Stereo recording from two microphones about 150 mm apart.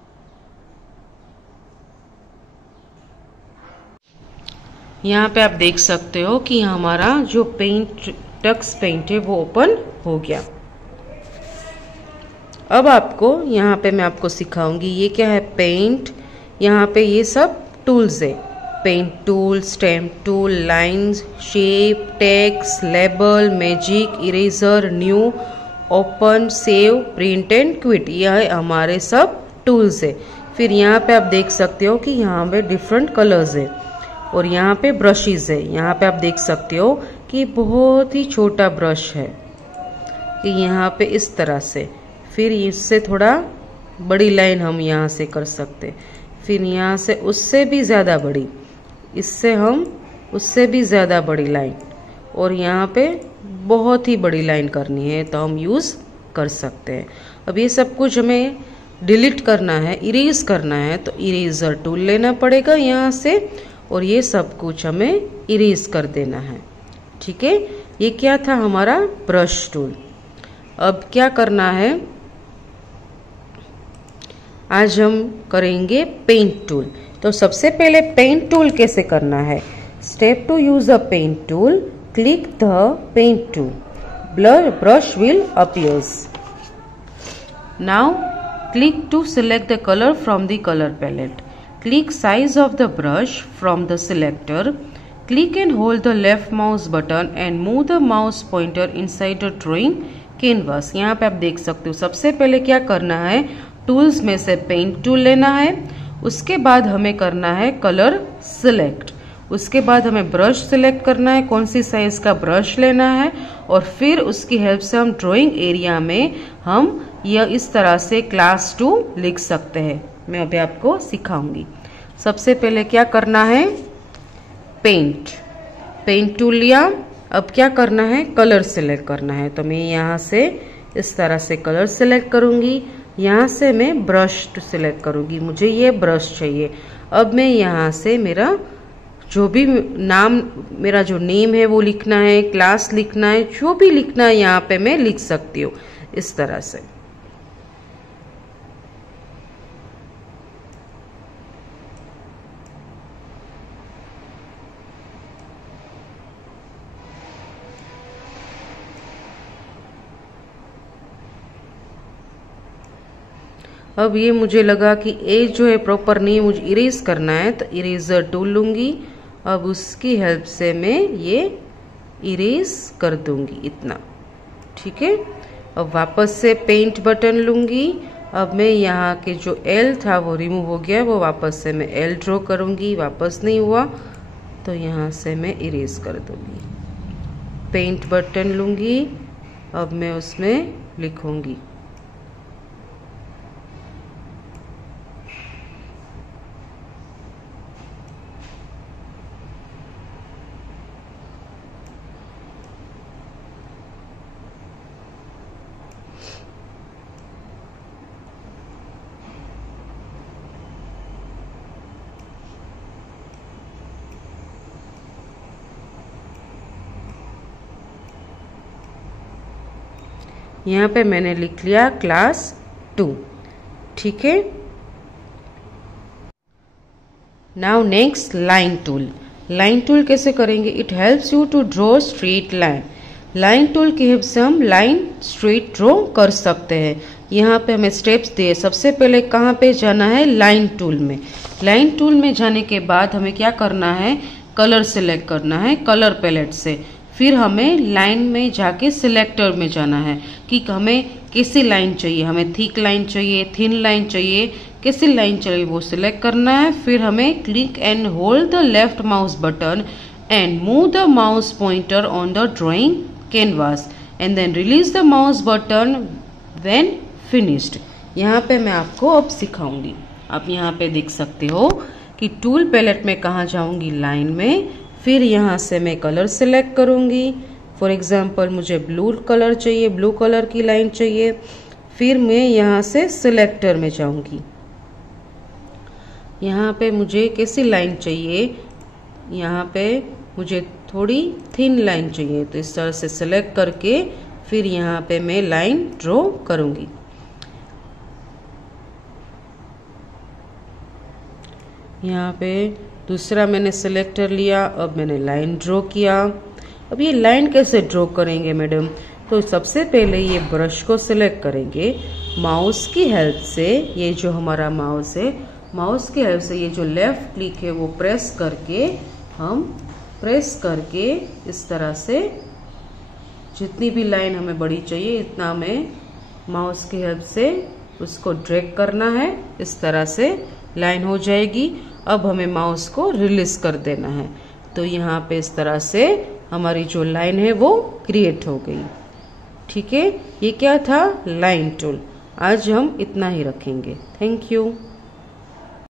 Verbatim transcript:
यहाँ पे आप देख सकते हो कि हमारा जो पेंट टक्स पेंट है वो ओपन हो गया। अब आपको यहाँ पे मैं आपको सिखाऊंगी ये क्या है पेंट। यहाँ पे ये सब टूल्स है, paint tool, stamp tool, lines, shape, text, label, magic, eraser, new, open, save, print and quit, यह हमारे सब टूल्स है। फिर यहाँ पे आप देख सकते हो कि यहाँ पे डिफरेंट कलर्स है और यहाँ पे ब्रशेस है। यहाँ पे आप देख सकते हो कि बहुत ही छोटा ब्रश है कि यहाँ पे इस तरह से, फिर इससे थोड़ा बड़ी लाइन हम यहाँ से कर सकते, फिर यहाँ से उससे भी ज़्यादा बड़ी, इससे हम उससे भी ज़्यादा बड़ी लाइन, और यहाँ पे बहुत ही बड़ी लाइन करनी है तो हम यूज़ कर सकते हैं। अब ये सब कुछ हमें डिलीट करना है, इरेज करना है, तो इरेजर टूल लेना पड़ेगा यहाँ से और ये सब कुछ हमें इरेज कर देना है। ठीक है, ये क्या था हमारा ब्रश टूल। अब क्या करना है, आज हम करेंगे पेंट टूल। तो सबसे पहले पेंट टूल कैसे करना है, step to use a paint tool, click the paint tool, blur brush will appears. Now click to select the color from the color palette. Click size of the brush from the selector. Click and hold the left mouse button and move the mouse pointer inside the drawing canvas. यहाँ पे आप देख सकते हो सबसे पहले क्या करना है, टूल्स में से पेंट टूल लेना है, उसके बाद हमें करना है कलर सिलेक्ट, उसके बाद हमें ब्रश सिलेक्ट करना है, कौन सी साइज का ब्रश लेना है, और फिर उसकी हेल्प से हम ड्राइंग एरिया में हम यह इस तरह से क्लास टू लिख सकते हैं। मैं अभी आपको सिखाऊंगी। सबसे पहले क्या करना है, पेंट पेंट टूल लिया। अब क्या करना है, कलर सिलेक्ट करना है। तो मैं यहाँ से इस तरह से कलर सिलेक्ट करूंगी, यहाँ से मैं ब्रश सिलेक्ट करूंगी, मुझे ये ब्रश चाहिए। अब मैं यहाँ से मेरा जो भी नाम, मेरा जो नेम है वो लिखना है, क्लास लिखना है, जो भी लिखना है यहाँ पे मैं लिख सकती हूँ इस तरह से। अब ये मुझे लगा कि ए जो है प्रॉपर नहीं, मुझे इरेज करना है, तो इरेजर टूल लूंगी। अब उसकी हेल्प से मैं ये इरेज कर दूंगी इतना। ठीक है, अब वापस से पेंट बटन लूंगी। अब मैं यहाँ के जो एल था वो रिमूव हो गया, वो वापस से मैं एल ड्रॉ करूंगी, वापस नहीं हुआ तो यहाँ से मैं इरेज कर दूंगी। पेंट बटन लूंगी, अब मैं उसमें लिखूंगी यहाँ पे मैंने लिख लिया क्लास टू। ठीक है। Now next line tool. Line tool कैसे करेंगे? It helps you to draw straight line. Line tool की हेल्प से हम लाइन स्ट्रेट ड्रॉ कर सकते हैं। यहाँ पे हमें स्टेप्स दिए। सबसे पहले कहाँ पे जाना है? लाइन टूल में। लाइन टूल में जाने के बाद हमें क्या करना है? कलर सेलेक्ट करना है कलर पैलेट से। फिर हमें लाइन में जाके सिलेक्टर में जाना है कि हमें कैसी लाइन चाहिए। हमें थिक लाइन चाहिए, थिन लाइन चाहिए, कैसी लाइन चाहिए वो सिलेक्ट करना है। फिर हमें click and hold the left mouse button and move the mouse pointer on the drawing canvas and then release the mouse button when finished. यहाँ पे मैं आपको अब सिखाऊंगी। आप यहाँ पे देख सकते हो कि टूल पैलेट में कहाँ जाऊंगी? लाइन में। फिर यहाँ से मैं कलर सेलेक्ट करूँगी। फॉर एग्जांपल मुझे ब्लू कलर चाहिए, ब्लू कलर की लाइन चाहिए। फिर मैं यहाँ से सिलेक्टर में जाऊँगी। यहाँ पे मुझे कैसी लाइन चाहिए? यहाँ पे मुझे थोड़ी थिन लाइन चाहिए, तो इस तरह से सिलेक्ट करके फिर यहाँ पे मैं लाइन ड्रॉ करूँगी। यहाँ पे दूसरा मैंने सिलेक्टर लिया। अब मैंने लाइन ड्रॉ किया। अब ये लाइन कैसे ड्रॉ करेंगे मैडम? तो सबसे पहले ये ब्रश को सिलेक्ट करेंगे। माउस की हेल्प से, ये जो हमारा माउस है, माउस की हेल्प से ये जो लेफ्ट क्लिक है वो प्रेस करके हम प्रेस करके इस तरह से जितनी भी लाइन हमें बड़ी चाहिए इतना हमें माउस की हेल्प से उसको ड्रैग करना है। इस तरह से लाइन हो जाएगी। अब हमें माउस को रिलीज कर देना है। तो यहाँ पे इस तरह से हमारी जो लाइन है वो क्रिएट हो गई। ठीक है। ये क्या था? Line tool. आज हम इतना ही रखेंगे। Thank you.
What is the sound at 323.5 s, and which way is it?
A woman's voice, 20° left (ahead or behind).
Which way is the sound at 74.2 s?
5° left (ahead or behind).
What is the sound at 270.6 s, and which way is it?
A woman's voice, 15° left (ahead or behind).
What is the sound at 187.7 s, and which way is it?
Speech, centre (ahead or behind).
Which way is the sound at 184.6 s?
Centre (ahead or behind).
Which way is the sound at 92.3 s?
Centre (ahead or behind).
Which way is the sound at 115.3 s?
5° right (ahead or behind).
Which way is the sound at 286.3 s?
5° right (ahead or behind).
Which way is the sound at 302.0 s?
5° right (ahead or behind).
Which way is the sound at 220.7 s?
5° right (ahead or behind).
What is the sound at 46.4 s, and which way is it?
A woman's voice, 10° right (ahead or behind).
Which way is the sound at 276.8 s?
5° right (ahead or behind).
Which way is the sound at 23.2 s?
Centre (ahead or behind).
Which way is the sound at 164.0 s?
5° right (ahead or behind).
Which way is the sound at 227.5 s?
10° left (ahead or behind).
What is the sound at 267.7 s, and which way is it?
Speech, 25° left (ahead or behind).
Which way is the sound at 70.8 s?
5° left (ahead or behind).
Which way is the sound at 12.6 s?
5° left (ahead or behind).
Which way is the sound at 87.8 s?
Centre (ahead or behind).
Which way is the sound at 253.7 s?
10° left (ahead or behind).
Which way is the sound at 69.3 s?
15° right (ahead or behind).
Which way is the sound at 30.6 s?
Centre (ahead or behind).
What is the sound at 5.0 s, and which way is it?
A woman's voice, 5° left (ahead or behind).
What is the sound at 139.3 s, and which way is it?
A man's voice, centre (ahead or behind).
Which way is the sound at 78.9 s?
15° left (ahead or behind).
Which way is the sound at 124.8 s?
5° left (ahead or behind).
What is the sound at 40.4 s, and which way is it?
A woman's voice, 5° right (ahead or behind).